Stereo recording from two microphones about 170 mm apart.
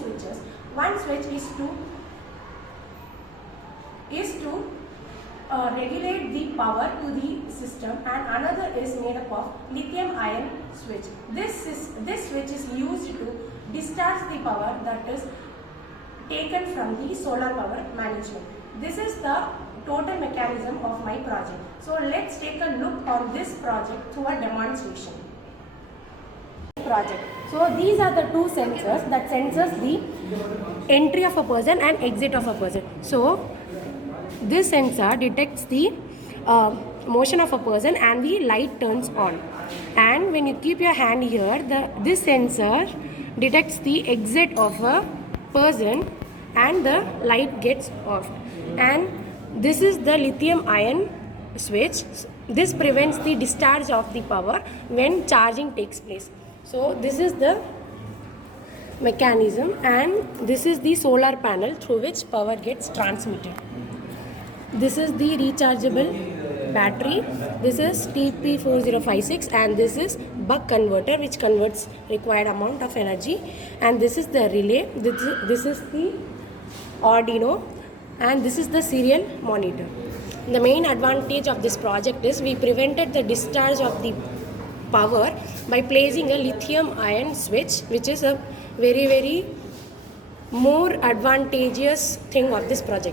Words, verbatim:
switches. One switch is to is to uh, regulate the power to the system, and another is made up of lithium ion switch. This is this switch is used to discharge the power that is taken from the solar power management. This is the total mechanism of my project. So let's take a look on this project through a demonstration. Project. So these are the two sensors that sensors the entry of a person and exit of a person. So this sensor detects the uh, motion of a person and the light turns on. And when you keep your hand here, the this sensor detects the exit of a person and the light gets off. And this is the lithium ion switch. This prevents the discharge of the power when charging takes place. So this is the mechanism, and this is the solar panel through which power gets transmitted. This is the rechargeable battery. This is T P four zero five six, and this is buck converter which converts required amount of energy. And this is the relay. This is, this is the Arduino, and this is the serial monitor. The main advantage of this project is we prevented the discharge of the power by placing a lithium ion switch, which is a very very more advantageous thing of this project.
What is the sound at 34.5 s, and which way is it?
A woman's voice, 50° left (ahead or behind).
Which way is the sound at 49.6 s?
50° left (ahead or behind).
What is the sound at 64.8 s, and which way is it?
A woman's voice, 45° left (ahead or behind).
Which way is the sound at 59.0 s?
50° left (ahead or behind).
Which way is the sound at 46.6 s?
50° left (ahead or behind).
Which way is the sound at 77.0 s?
40° left (ahead or behind).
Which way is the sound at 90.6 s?
40° left (ahead or behind).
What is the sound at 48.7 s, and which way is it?
A woman's voice, 65° left (ahead or behind).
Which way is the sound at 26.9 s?
15° left (ahead or behind).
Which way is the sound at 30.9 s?
50° left (ahead or behind).